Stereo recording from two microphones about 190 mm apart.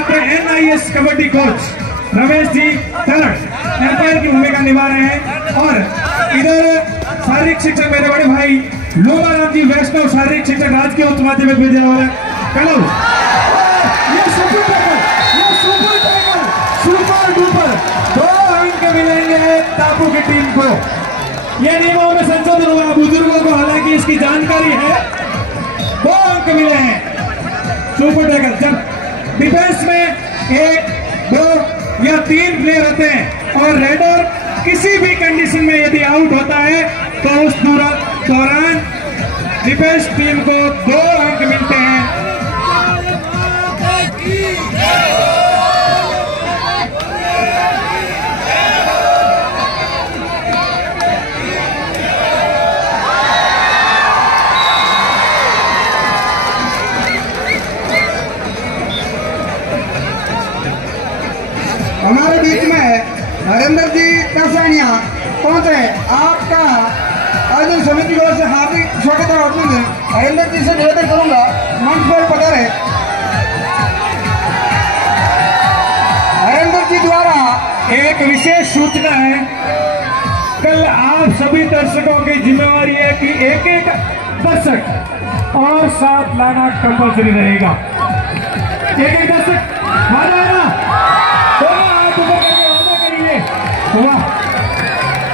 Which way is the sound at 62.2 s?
55° right (ahead or behind).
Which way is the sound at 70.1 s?
50° right (ahead or behind).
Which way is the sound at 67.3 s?
60° right (ahead or behind).